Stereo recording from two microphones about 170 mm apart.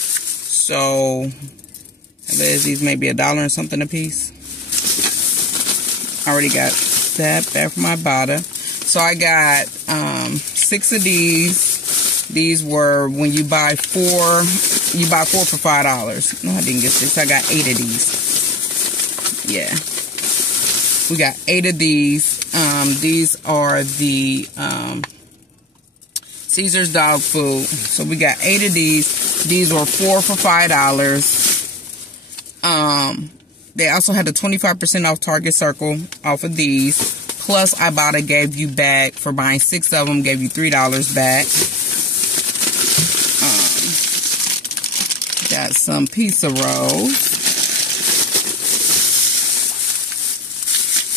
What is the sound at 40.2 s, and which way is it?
Speech, 60° left (ahead or behind).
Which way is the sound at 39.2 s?
50° left (ahead or behind).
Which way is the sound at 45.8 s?
20° left (ahead or behind).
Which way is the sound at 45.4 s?
40° left (ahead or behind).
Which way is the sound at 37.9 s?
65° left (ahead or behind).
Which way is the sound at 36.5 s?
5° left (ahead or behind).